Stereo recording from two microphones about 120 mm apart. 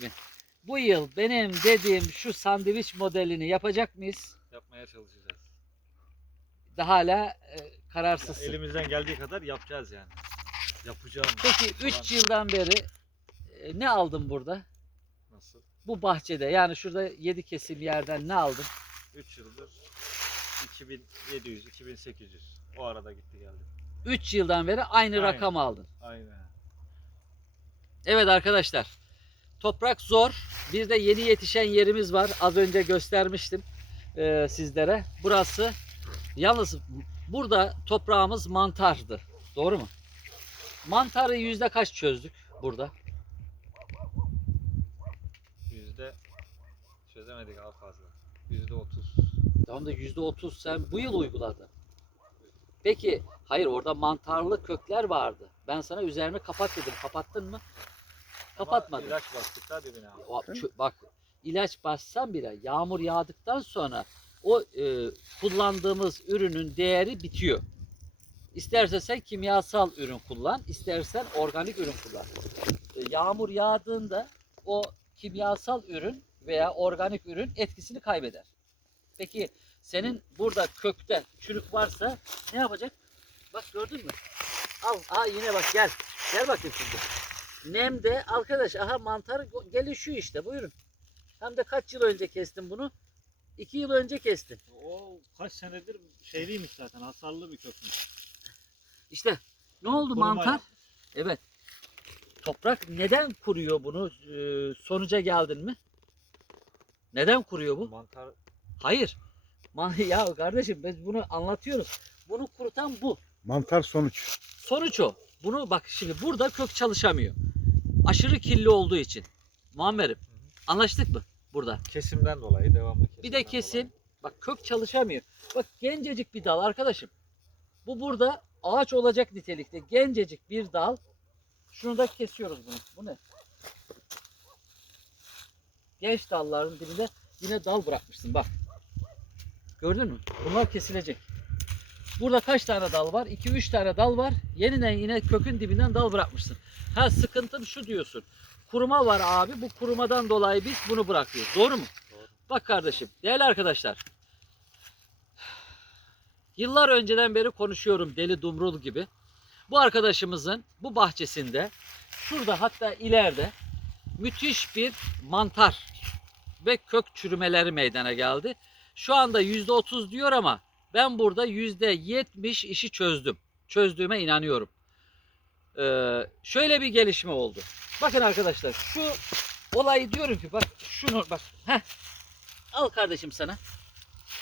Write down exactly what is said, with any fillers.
Bu yıl benim dediğim şu sandviç modelini yapacak mıyız? Yapmaya çalışacağız. Daha hala e, kararsızsın. Ya elimizden geldiği kadar yapacağız yani. Yapacağım. Peki üç yıldan beri e, ne aldın burada? Nasıl? Bu bahçede yani şurada yedi kesim yerden ne aldın? üç yıldır iki bin yedi yüz iki bin sekiz yüz o arada gitti geldi. üç yıldan beri aynı Aynen. rakam aldın. Aynen. Evet arkadaşlar. Toprak zor. Bir de yeni yetişen yerimiz var. Az önce göstermiştim e, sizlere. Burası yalnız burada toprağımız mantardı. Doğru mu? Mantarı yüzde kaç çözdük burada? Yüzde çözemedik abi fazla. Yüzde otuz. Tamam da yüzde otuz sen bu yıl uyguladın. Peki hayır orada mantarlı kökler vardı. Ben sana üzerini kapat dedim. Kapattın mı? Kapatmadın. İlaç bastık da dibine abi. Bak ilaç bassan bile yağmur yağdıktan sonra o e, kullandığımız ürünün değeri bitiyor. İstersen sen kimyasal ürün kullan, istersen organik ürün kullan. E, yağmur yağdığında o kimyasal ürün veya organik ürün etkisini kaybeder. Peki senin burada kökte çürük varsa ne yapacak? Bak gördün mü? Al, aha yine bak gel. Gel bakayım şimdi. Nemde arkadaş aha mantar gelişiyor işte buyurun. Hem de kaç yıl önce kestin bunu? iki yıl önce kestin. O kaç senedir şeyliymiş zaten hasarlı bir kökmüş. İşte ne oldu Kuruma mantar? Yapmış. Evet. Toprak neden kuruyor bunu? Ee, sonuca geldin mi? Neden kuruyor bu? Mantar. Hayır. Man ya kardeşim biz bunu anlatıyoruz. Bunu kurutan bu. Mantar sonuç. Sonuç o. Bunu bak şimdi burada kök çalışamıyor. Aşırı kirli olduğu için. Muammer'im anlaştık mı burada? Kesimden dolayı devamlı kesimden Bir de kesim. Dolayı. Bak kök çalışamıyor. Bak gencecik bir dal arkadaşım. Bu burada ağaç olacak nitelikte gencecik bir dal. Şunu da kesiyoruz bunu. Bu ne? Genç dalların dibinde yine dal bırakmışsın bak. Gördün mü? Bunlar kesilecek. Burada kaç tane dal var? iki üç tane dal var. Yeniden yine kökün dibinden dal bırakmışsın. Ha sıkıntım şu diyorsun. Kuruma var abi. Bu kurumadan dolayı biz bunu bırakıyoruz. Doğru mu? Doğru. Bak kardeşim. Değerli arkadaşlar. Yıllar önceden beri konuşuyorum deli dumrul gibi. Bu arkadaşımızın bu bahçesinde şurada hatta ileride müthiş bir mantar ve kök çürümeleri meydana geldi. Şu anda yüzde otuz diyor ama ben burada yüzde yetmiş işi çözdüm. Çözdüğüme inanıyorum. Ee, şöyle bir gelişme oldu. Bakın arkadaşlar şu olayı diyorum ki bak şunu bak. Heh. Al kardeşim sana.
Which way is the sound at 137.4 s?
35° left (ahead or behind).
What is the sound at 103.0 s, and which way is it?
Speech, 25° left (ahead or behind).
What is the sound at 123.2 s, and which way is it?
Speech, centre (ahead or behind).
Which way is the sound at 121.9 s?
35° right (ahead or behind).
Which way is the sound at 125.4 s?
30° left (ahead or behind).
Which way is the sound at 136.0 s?
15° left (ahead or behind).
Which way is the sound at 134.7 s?
50° left (ahead or behind).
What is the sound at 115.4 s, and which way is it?
Speech, 15° left (ahead or behind).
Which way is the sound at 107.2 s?
10° left (ahead or behind).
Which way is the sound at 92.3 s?
20° right (ahead or behind).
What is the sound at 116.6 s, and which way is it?
Speech, centre (ahead or behind).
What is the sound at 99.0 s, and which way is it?
Speech, 25° right (ahead or behind).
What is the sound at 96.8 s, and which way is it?
Speech, 90° right.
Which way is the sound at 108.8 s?
15° left (ahead or behind).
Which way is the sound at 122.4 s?
20° right (ahead or behind).